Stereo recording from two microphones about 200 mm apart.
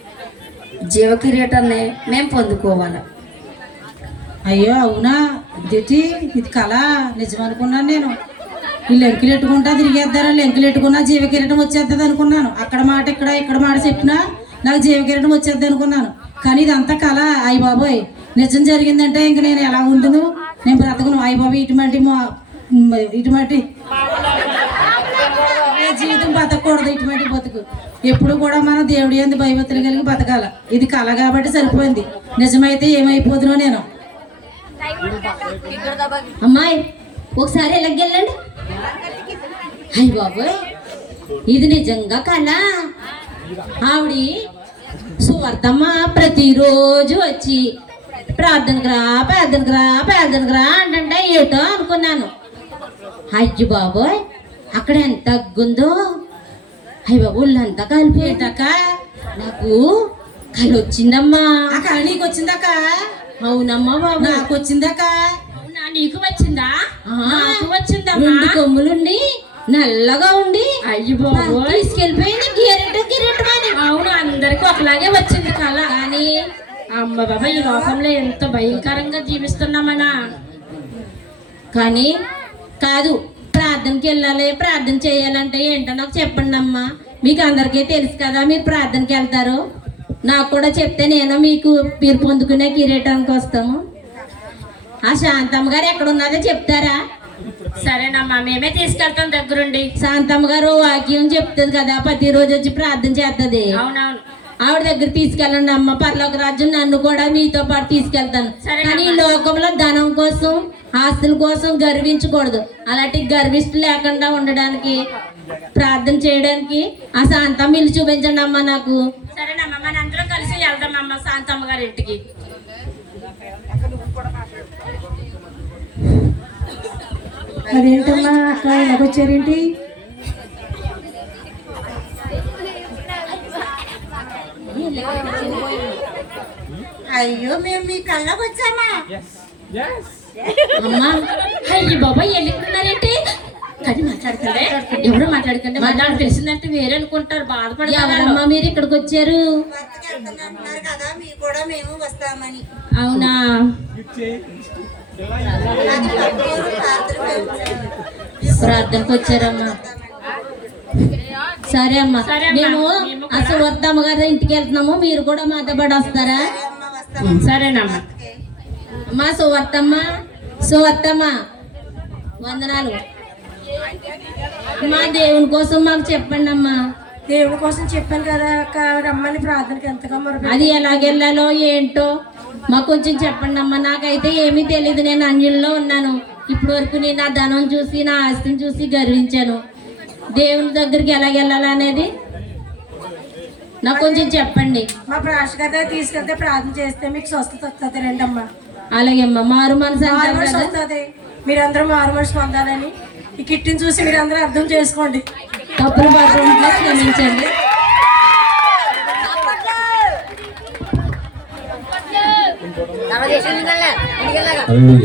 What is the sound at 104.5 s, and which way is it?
Speech, 55° left (ahead or behind).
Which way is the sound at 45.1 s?
55° left (ahead or behind).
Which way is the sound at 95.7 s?
55° left (ahead or behind).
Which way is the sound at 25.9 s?
40° right (ahead or behind).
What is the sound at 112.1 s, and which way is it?
Speech, 55° left (ahead or behind).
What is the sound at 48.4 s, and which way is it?
Carnatic music, 55° left (ahead or behind).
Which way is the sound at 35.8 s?
15° left (ahead or behind).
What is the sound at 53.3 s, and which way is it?
Carnatic music, 55° left (ahead or behind).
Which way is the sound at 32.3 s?
55° left (ahead or behind).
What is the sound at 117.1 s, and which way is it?
Speech, 55° left (ahead or behind).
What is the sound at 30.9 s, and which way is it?
A woman's voice, 55° left (ahead or behind).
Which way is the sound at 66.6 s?
55° left (ahead or behind).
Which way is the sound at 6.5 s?
55° left (ahead or behind).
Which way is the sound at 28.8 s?
55° left (ahead or behind).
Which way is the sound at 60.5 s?
55° left (ahead or behind).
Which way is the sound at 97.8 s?
55° left (ahead or behind).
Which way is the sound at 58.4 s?
55° left (ahead or behind).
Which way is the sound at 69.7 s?
55° left (ahead or behind).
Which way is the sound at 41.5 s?
55° left (ahead or behind).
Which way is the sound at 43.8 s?
55° left (ahead or behind).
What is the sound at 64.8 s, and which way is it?
Carnatic music, 55° left (ahead or behind).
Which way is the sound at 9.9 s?
55° left (ahead or behind).